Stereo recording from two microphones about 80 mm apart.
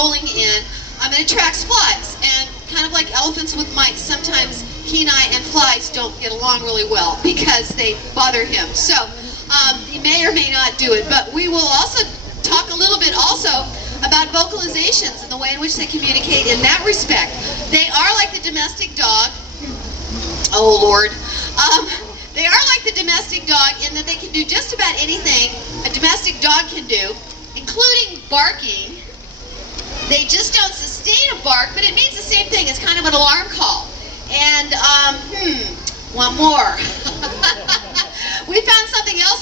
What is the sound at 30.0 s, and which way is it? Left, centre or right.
A woman's voice, right.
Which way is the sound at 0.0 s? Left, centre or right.
Right.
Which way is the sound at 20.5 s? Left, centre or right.
Right.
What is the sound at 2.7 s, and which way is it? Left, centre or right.
A woman's voice, right.